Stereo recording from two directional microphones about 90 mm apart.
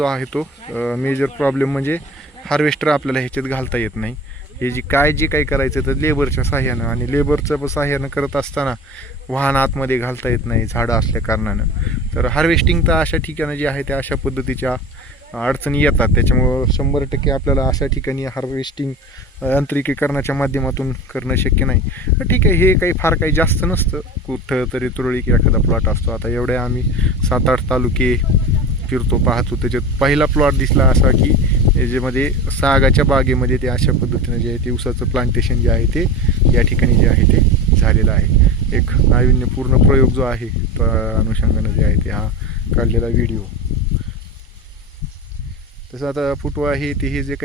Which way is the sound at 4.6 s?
25° left (ahead or behind).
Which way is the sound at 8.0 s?
10° left (ahead or behind).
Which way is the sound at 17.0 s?
45° left (ahead or behind).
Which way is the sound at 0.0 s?
5° left (ahead or behind).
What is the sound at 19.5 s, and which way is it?
Speech, 20° left (ahead or behind).